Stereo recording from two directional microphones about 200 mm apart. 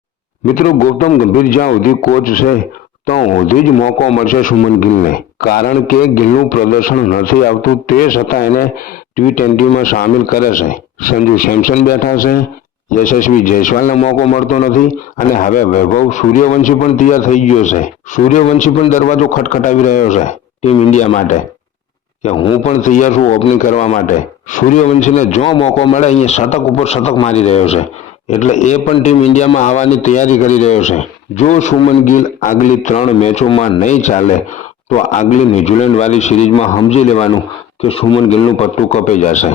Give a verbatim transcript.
मित्रों गौतम गंभीर ज्यां सुधी कोच छे तो सुधी ज मौको मळशे शुभमन गिल ने, कारण के गिलનું प्रदर्शन નથી આવતું તે છતાં એને ટી ટ્વેન્ટી માં સામેલ કરે છે। સંજુ સેમસન બેઠા છે, યશસ્વી જયસ્વાલને મોકો મળતો નથી અને હવે વૈભવ સૂર્યવંશી પણ તૈયાર થઈ ગયો છે। સૂર્યવંશી પણ દરવાજો ખટખટાવી રહ્યો છે ટીમ ઇન્ડિયા માટે કે હું પણ તૈયાર છું ઓપનિંગ કરવા માટે। સૂર્યવંશીને જો મોકો મળે અહીંયા શતક ઉપર શતક મારી રહ્યો છે એટલે એ પણ ટીમ ઇન્ડિયામાં આવવાની તૈયારી કરી રહ્યો છે। જો શુભમન ગિલ આગલી ત્રણ મેચોમાં નહીં ચાલે તો આગલી ન્યુઝીલેન્ડ વાળી સિરીઝમાં સમજી લેવાનું કે શુભમન ગિલનું પટ્ટું કપાઈ જશે।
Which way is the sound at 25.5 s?
25° left (ahead or behind).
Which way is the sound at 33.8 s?
35° left (ahead or behind).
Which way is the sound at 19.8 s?
40° left (ahead or behind).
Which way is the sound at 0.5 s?
40° left (ahead or behind).